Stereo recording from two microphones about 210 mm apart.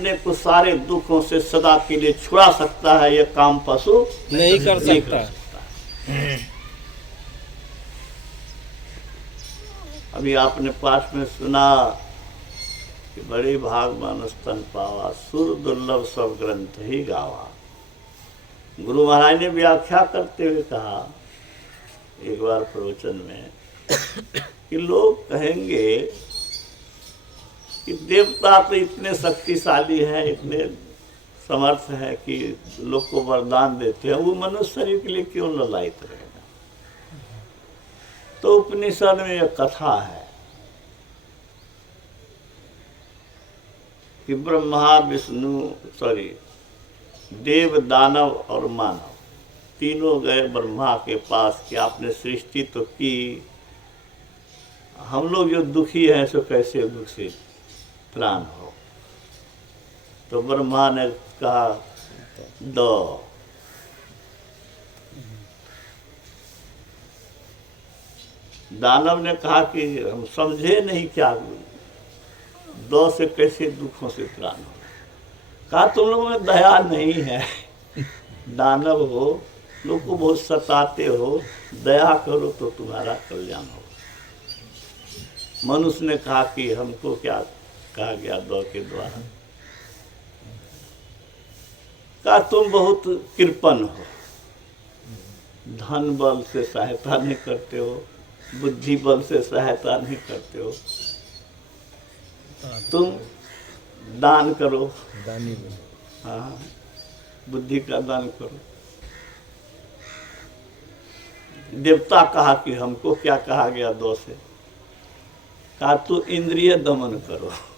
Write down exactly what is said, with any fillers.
को सारे दुखों से सदा के लिए छुड़ा सकता है, यह काम पशु नहीं कर सकता। अभी आपने पाठ में सुना कि बड़ी भाग मानस तन पावा, सुर दुर्लभ सब ग्रंथ ही गावा। गुरु महाराज ने व्याख्या करते हुए कहा एक बार प्रवचन में कि लोग कहेंगे कि देवता तो इतने शक्तिशाली हैं, इतने समर्थ हैं कि लोग को वरदान देते हैं, वो मनुष्य शरीर के लिए क्यों ललायित रहेगा। तो उपनिषद में यह कथा है कि ब्रह्मा विष्णु सॉरी देव दानव और मानव तीनों गए ब्रह्मा के पास कि आपने सृष्टि तो की, हम लोग जो दुखी हैं सो कैसे दुख से त्राण हो। तो ब्रह्मा ने कहा दो, दानव ने कहा कि हम समझे नहीं क्या दो से कैसे दुखों से त्राण हो। कहा तुम लोगों में दया नहीं है, दानव हो, लोग को बहुत सताते हो, दया करो तो तुम्हारा कल्याण हो। मनुष्य ने कहा कि हमको क्या कहा गया दो के द्वारा, कहा तुम बहुत कृपण हो, धन बल से सहायता नहीं करते हो, बुद्धि बल से सहायता नहीं करते हो, तुम दान करो, दानी बनो, हाँ बुद्धि का दान करो। देवता कहा कि हमको क्या कहा गया दो से, कहा तू इंद्रिय दमन करो।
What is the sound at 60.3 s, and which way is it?
Speech, 10° left (ahead or behind).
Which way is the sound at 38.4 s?
5° left (ahead or behind).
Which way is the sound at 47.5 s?
5° left (ahead or behind).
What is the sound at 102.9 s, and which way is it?
Speech, 15° left (ahead or behind).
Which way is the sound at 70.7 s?
10° left (ahead or behind).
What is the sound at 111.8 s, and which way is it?
Speech, 10° left (ahead or behind).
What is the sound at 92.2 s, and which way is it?
A man's voice, 10° left (ahead or behind).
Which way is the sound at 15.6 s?
5° left (ahead or behind).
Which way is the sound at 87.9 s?
10° left (ahead or behind).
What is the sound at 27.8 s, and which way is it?
Speech, 10° left (ahead or behind).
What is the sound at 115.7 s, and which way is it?
Speech, 5° left (ahead or behind).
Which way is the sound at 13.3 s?
10° left (ahead or behind).